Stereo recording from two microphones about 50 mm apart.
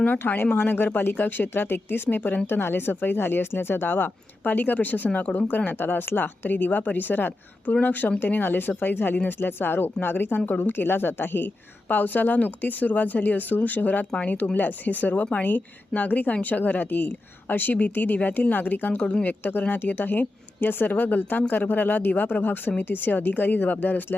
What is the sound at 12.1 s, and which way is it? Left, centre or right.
Speech, left.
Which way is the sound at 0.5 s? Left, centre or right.
Left.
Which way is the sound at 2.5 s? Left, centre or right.
Left.